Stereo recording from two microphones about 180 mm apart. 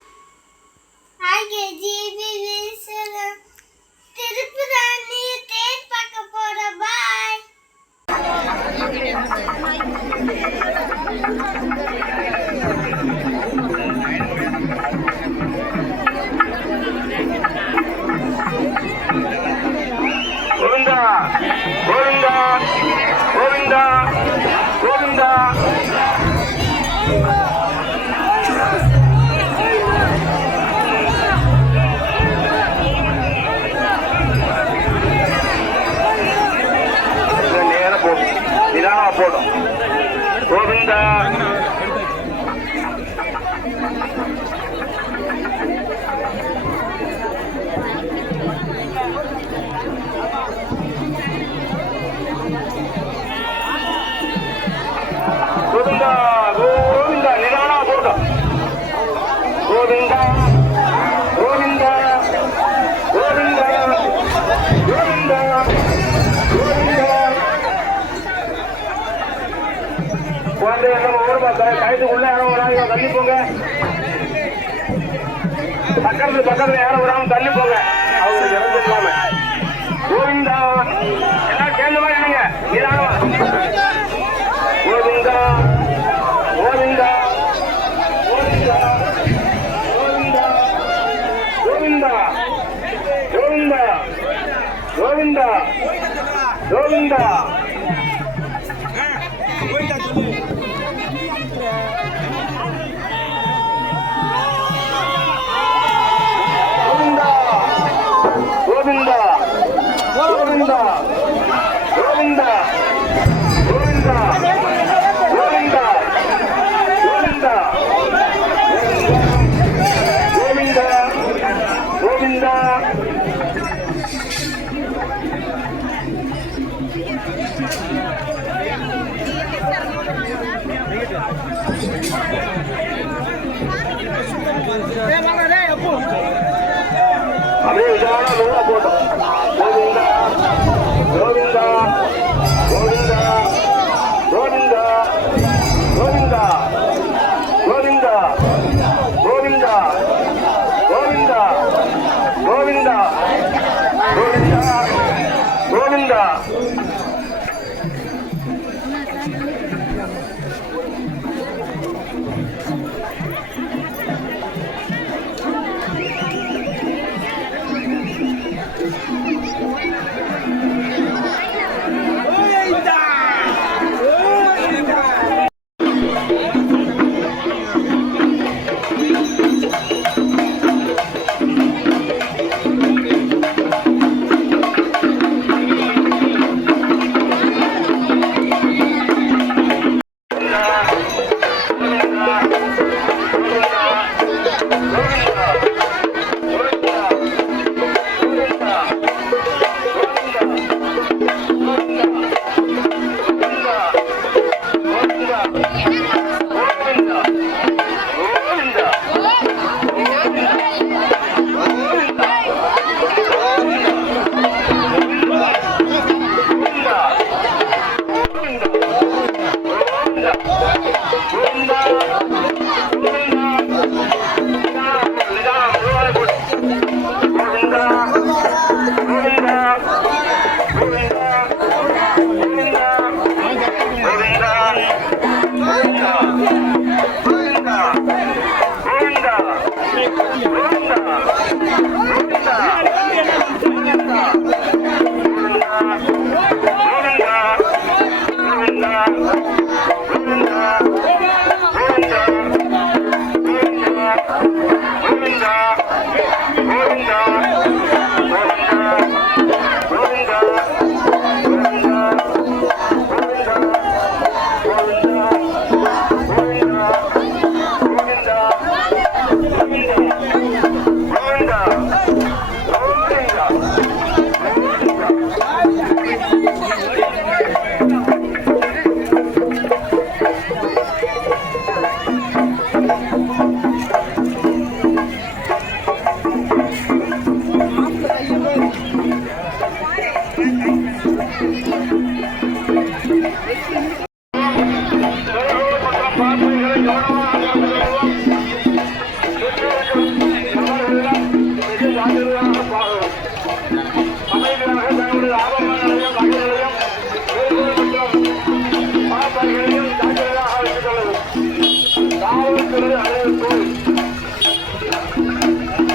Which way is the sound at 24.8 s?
25° right (ahead or behind).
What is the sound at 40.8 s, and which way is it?
Music, centre (ahead or behind).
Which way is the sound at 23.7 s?
Centre (ahead or behind).